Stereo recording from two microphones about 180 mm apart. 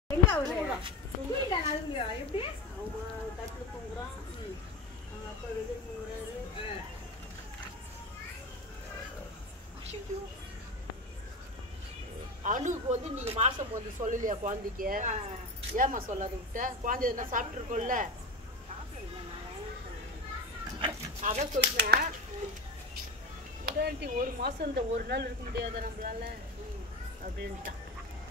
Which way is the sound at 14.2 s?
50° right (ahead or behind).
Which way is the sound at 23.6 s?
65° right (ahead or behind).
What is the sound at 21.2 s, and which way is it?
A woman's voice, 45° right (ahead or behind).